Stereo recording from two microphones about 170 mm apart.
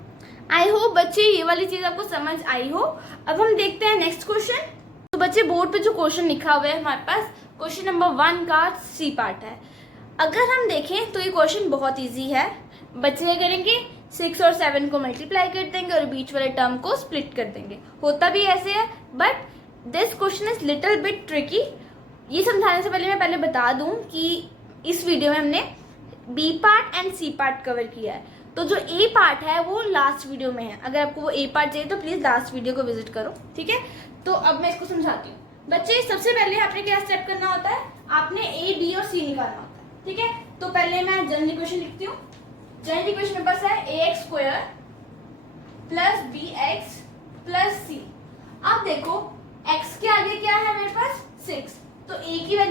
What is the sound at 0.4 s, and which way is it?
A woman's voice, centre (ahead or behind).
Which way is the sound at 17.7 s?
5° right (ahead or behind).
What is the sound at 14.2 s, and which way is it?
A woman's voice, 10° right (ahead or behind).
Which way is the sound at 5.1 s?
Centre (ahead or behind).